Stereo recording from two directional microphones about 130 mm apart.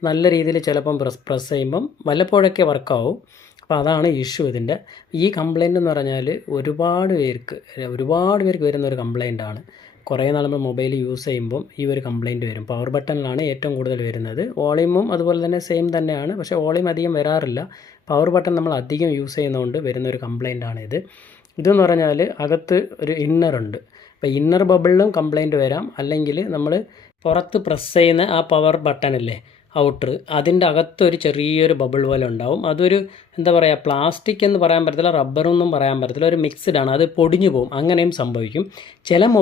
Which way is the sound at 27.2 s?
45° left (ahead or behind).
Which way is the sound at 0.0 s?
30° left (ahead or behind).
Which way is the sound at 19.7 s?
30° left (ahead or behind).